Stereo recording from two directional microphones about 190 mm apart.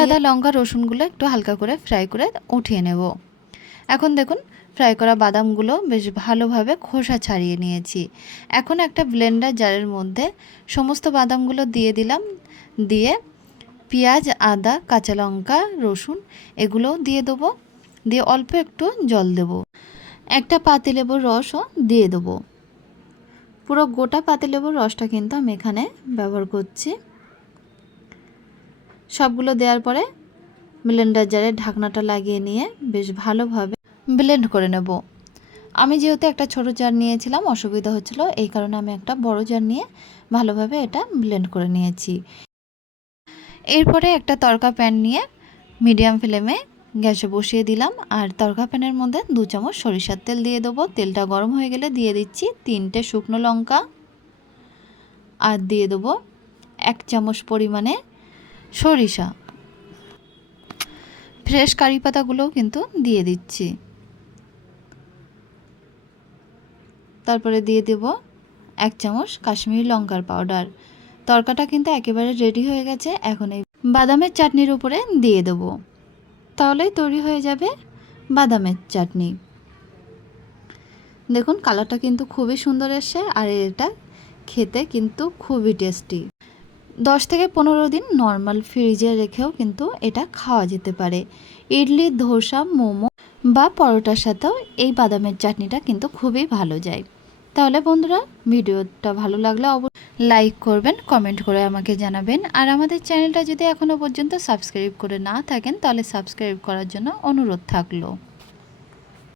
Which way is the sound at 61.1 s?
45° left (ahead or behind).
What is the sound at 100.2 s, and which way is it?
A woman's voice, 50° left (ahead or behind).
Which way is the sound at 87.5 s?
35° left (ahead or behind).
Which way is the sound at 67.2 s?
35° left (ahead or behind).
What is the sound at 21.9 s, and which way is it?
A woman's voice, 35° left (ahead or behind).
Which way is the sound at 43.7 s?
45° left (ahead or behind).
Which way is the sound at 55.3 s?
35° left (ahead or behind).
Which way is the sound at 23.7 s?
30° left (ahead or behind).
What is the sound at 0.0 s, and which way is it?
A woman's voice, 50° left (ahead or behind).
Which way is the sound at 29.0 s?
30° left (ahead or behind).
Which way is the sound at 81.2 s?
30° left (ahead or behind).